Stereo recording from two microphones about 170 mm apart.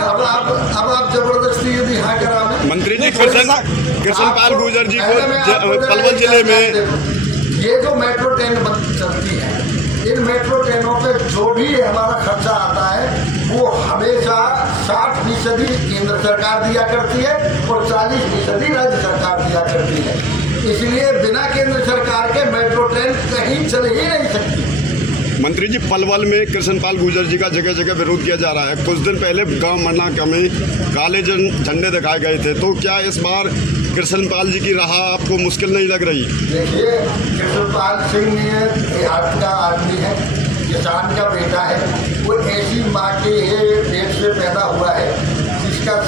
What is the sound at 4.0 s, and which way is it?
A man's voice, 70° left (ahead or behind).